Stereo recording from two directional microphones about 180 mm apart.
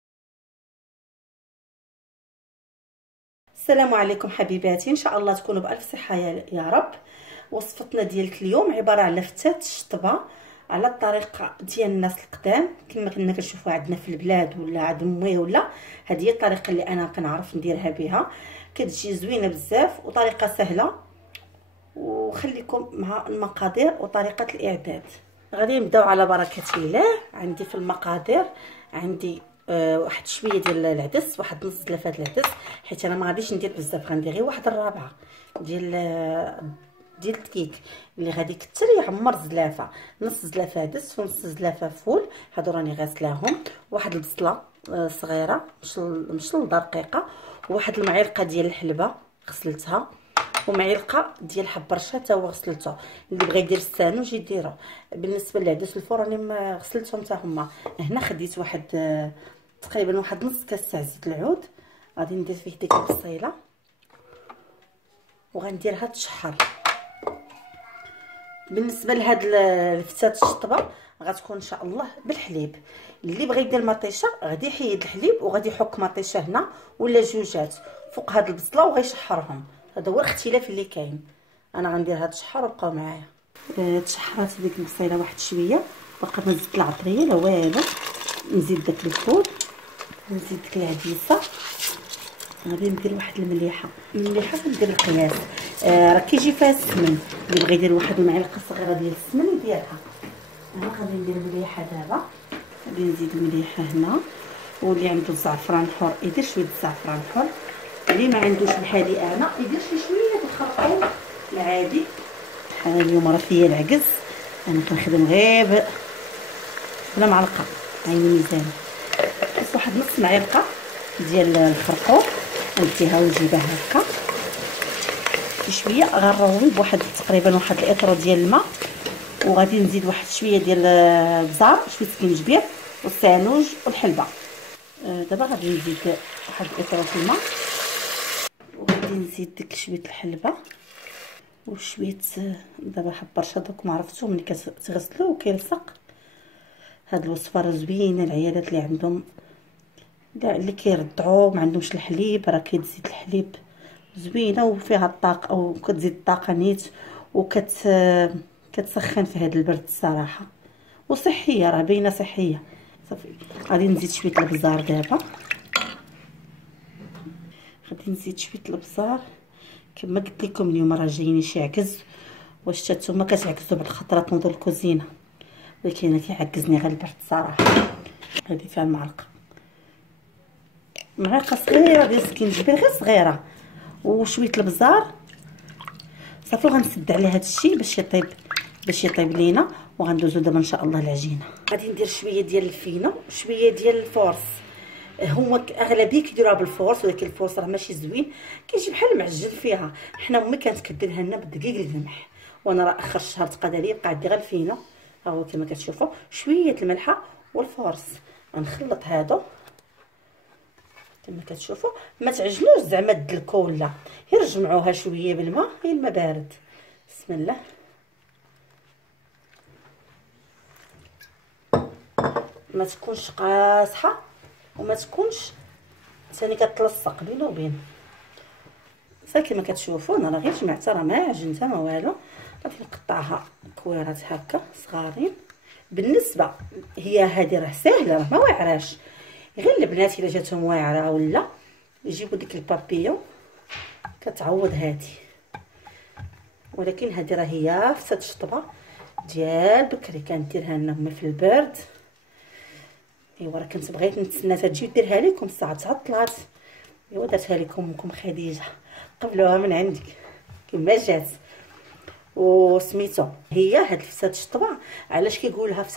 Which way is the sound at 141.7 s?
40° left (ahead or behind).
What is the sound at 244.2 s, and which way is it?
Speech, 50° right (ahead or behind).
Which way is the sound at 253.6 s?
50° right (ahead or behind).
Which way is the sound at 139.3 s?
45° left (ahead or behind).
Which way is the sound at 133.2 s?
35° left (ahead or behind).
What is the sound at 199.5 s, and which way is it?
Speech, 50° right (ahead or behind).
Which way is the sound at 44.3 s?
30° right (ahead or behind).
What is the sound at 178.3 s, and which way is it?
Speech, 40° left (ahead or behind).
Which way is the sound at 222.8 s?
40° right (ahead or behind).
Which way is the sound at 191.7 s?
45° right (ahead or behind).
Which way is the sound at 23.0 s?
45° right (ahead or behind).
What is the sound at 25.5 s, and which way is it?
A woman's voice, 30° right (ahead or behind).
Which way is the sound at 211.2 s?
45° right (ahead or behind).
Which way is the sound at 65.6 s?
30° right (ahead or behind).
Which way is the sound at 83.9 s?
35° right (ahead or behind).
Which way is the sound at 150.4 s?
45° left (ahead or behind).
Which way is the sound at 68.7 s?
25° right (ahead or behind).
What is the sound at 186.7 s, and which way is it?
Speech, 40° left (ahead or behind).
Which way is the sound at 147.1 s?
40° left (ahead or behind).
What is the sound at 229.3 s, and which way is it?
Speech, 45° right (ahead or behind).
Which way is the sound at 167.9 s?
40° left (ahead or behind).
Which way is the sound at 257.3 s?
50° right (ahead or behind).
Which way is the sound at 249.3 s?
50° right (ahead or behind).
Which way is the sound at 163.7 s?
40° left (ahead or behind).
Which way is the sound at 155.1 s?
35° left (ahead or behind).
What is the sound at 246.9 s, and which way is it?
Speech, 50° right (ahead or behind).